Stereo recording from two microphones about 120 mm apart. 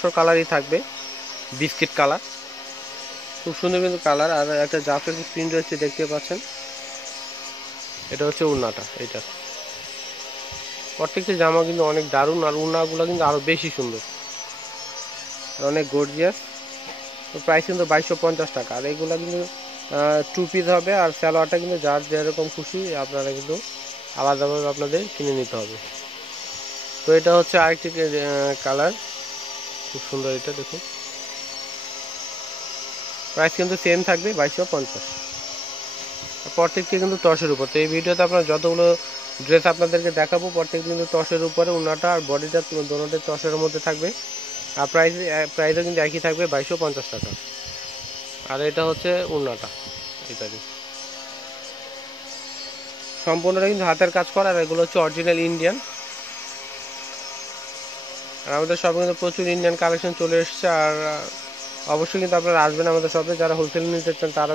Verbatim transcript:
কালারই থাকবে, biscuit colour, খুব সুন্দর কিন্তু কালার। আর একটা জাফের প্রিন্ট রয়েছে দেখতে পাচ্ছেন, এটা হচ্ছে উন্নাটা। এটা প্রত্যেকটা জামা কিন্তু অনেক দারুণ, আর উন্নাগুলো কিন্তু আরো বেশি সুন্দর, অনেক গর্জিয়াস। প্রাইস কিন্তু বাইশশো পঞ্চাশ টাকা। আর এগুলো কিন্তু টু পিস হবে, আর সালোয়ারটা কিন্তু যার যেরকম খুশি আপনারা কিন্তু আলাদাভাবে আপনাদের কিনে নিতে হবে। তো এটা হচ্ছে আরেকটি কালার, খুব সুন্দর, এটা দেখুন। প্রাইস কিন্তু সেম থাকবে বাইশশো পঞ্চাশ। প্রত্যেকটি কিন্তু টসের উপর। তো এই ভিডিওতে আপনার যতগুলো ড্রেস আপনাদেরকে দেখাবো প্রত্যেকটি কিন্তু টসের উপরে, উন্নাটা আর বডিটা দোনোটা টসের মধ্যে থাকবে। আর প্রাইস প্রাইসও কিন্তু একই থাকবে বাইশশো পঞ্চাশ টাকা। আর এটা হচ্ছে উন্নাটা, এটা সম্পূর্ণটা কিন্তু হাতের কাজ করা, আর এগুলো হচ্ছে অরিজিনাল ইন্ডিয়ান। আর আমাদের শপে কিন্তু প্রচুর ইন্ডিয়ান কালেকশন চলে এসছে। আর অবশ্যই কিন্তু আপনারা আসবেন আমাদের শপে, যারা হোলসেল নিতে চান তারা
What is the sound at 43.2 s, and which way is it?
Speech, 25° right (ahead or behind).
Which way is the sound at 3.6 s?
5° right (ahead or behind).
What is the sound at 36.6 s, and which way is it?
Speech, 20° right (ahead or behind).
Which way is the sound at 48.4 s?
10° right (ahead or behind).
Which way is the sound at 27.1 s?
15° right (ahead or behind).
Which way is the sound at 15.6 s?
15° right (ahead or behind).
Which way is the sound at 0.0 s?
10° right (ahead or behind).